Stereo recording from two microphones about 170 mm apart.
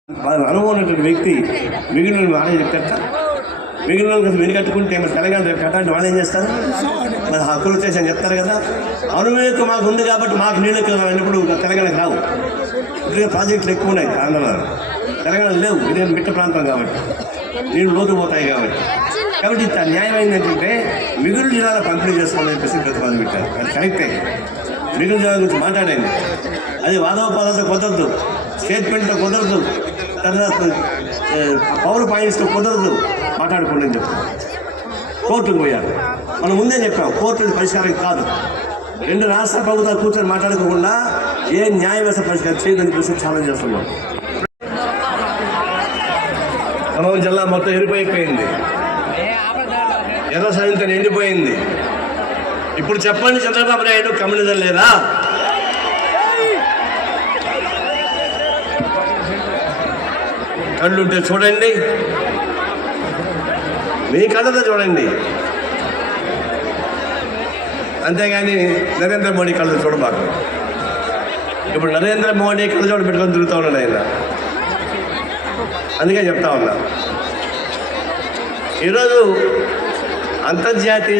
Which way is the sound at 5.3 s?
45° left (ahead or behind).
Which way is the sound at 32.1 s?
40° left (ahead or behind).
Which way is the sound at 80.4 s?
Centre (ahead or behind).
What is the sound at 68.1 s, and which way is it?
A man's voice, 10° right (ahead or behind).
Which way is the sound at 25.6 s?
40° left (ahead or behind).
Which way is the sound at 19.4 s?
50° left (ahead or behind).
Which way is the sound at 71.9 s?
Centre (ahead or behind).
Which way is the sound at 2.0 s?
40° left (ahead or behind).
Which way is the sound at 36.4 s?
35° left (ahead or behind).